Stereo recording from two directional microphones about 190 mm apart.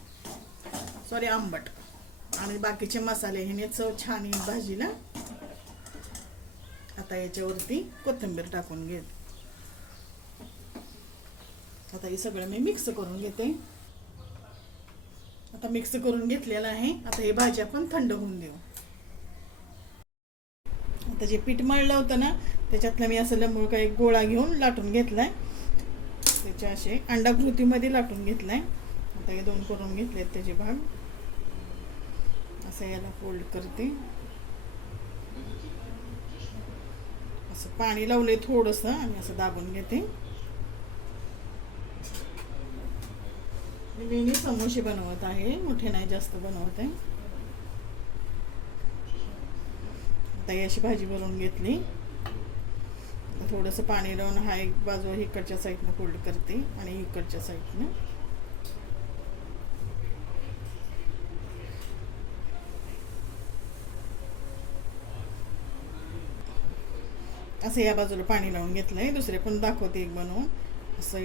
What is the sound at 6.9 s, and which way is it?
A woman's voice, 55° right (ahead or behind).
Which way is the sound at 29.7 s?
50° right (ahead or behind).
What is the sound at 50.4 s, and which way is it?
A woman's voice, 55° right (ahead or behind).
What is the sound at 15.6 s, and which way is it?
Speech, 35° right (ahead or behind).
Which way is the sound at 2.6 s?
55° right (ahead or behind).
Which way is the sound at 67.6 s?
55° right (ahead or behind).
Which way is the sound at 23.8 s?
50° right (ahead or behind).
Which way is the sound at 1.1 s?
60° right (ahead or behind).